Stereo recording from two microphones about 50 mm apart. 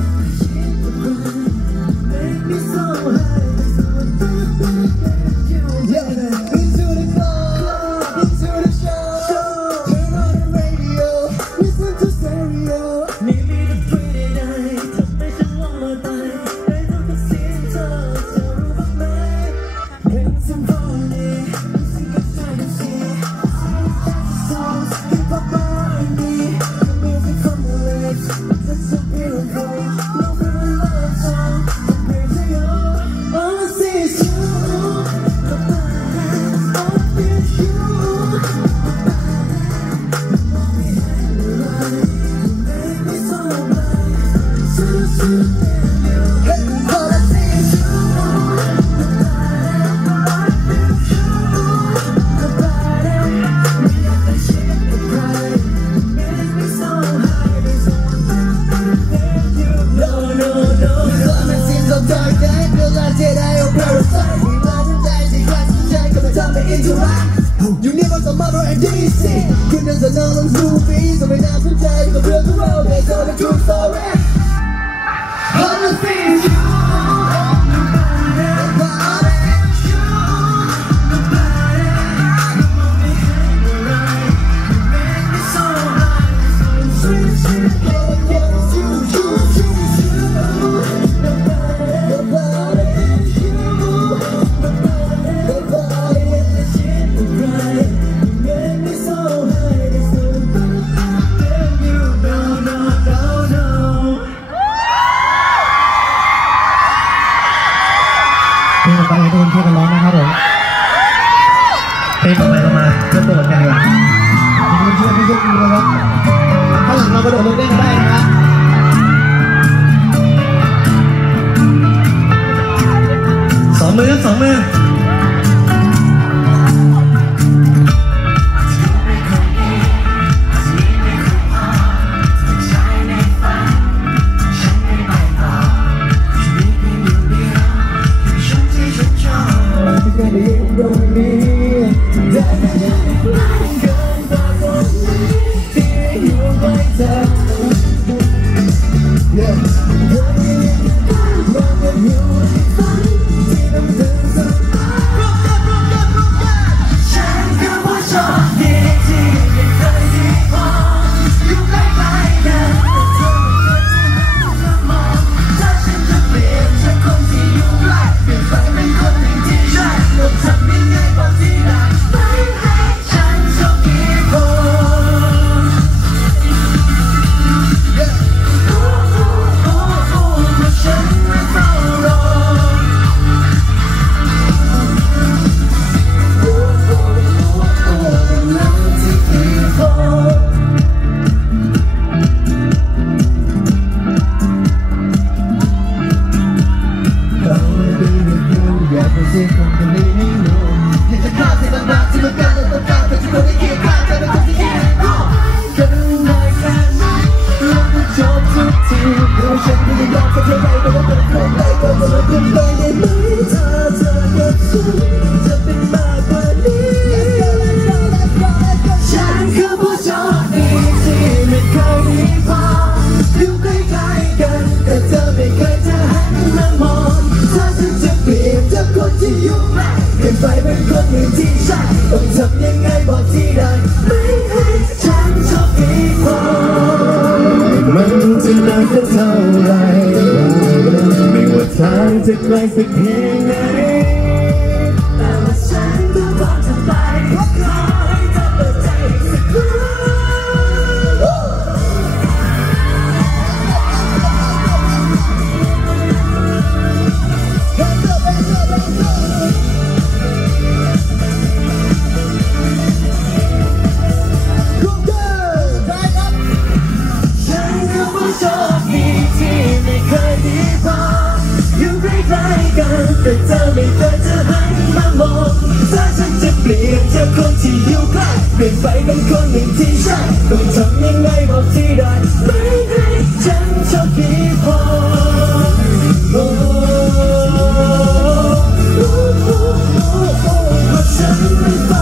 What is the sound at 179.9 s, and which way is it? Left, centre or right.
Music, centre.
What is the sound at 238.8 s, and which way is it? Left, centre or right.
Music, centre.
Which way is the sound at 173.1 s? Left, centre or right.
Centre.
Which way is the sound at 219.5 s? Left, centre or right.
Centre.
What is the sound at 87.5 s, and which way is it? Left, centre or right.
Music, centre.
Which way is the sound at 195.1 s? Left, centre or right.
Right.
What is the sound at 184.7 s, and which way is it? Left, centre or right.
Music, right.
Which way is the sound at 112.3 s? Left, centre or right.
Right.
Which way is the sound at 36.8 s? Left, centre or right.
Right.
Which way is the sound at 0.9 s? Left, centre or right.
Centre.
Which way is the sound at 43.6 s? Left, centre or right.
Centre.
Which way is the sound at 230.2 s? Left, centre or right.
Centre.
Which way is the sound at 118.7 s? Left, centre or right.
Centre.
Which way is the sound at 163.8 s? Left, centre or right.
Left.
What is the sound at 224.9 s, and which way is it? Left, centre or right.
Music, centre.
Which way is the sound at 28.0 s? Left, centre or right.
Centre.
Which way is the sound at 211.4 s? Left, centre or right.
Centre.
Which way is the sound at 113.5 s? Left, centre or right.
Centre.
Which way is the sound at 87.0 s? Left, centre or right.
Centre.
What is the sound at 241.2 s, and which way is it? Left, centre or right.
Music, centre.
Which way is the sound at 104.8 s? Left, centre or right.
Centre.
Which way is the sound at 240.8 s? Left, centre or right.
Right.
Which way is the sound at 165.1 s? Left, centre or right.
Right.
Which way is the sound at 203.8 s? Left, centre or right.
Centre.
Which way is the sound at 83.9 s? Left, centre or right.
Right.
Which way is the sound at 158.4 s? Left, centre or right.
Right.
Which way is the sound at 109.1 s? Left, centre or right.
Centre.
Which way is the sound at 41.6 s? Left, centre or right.
Centre.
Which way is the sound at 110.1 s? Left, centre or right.
Centre.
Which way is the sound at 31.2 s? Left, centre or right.
Right.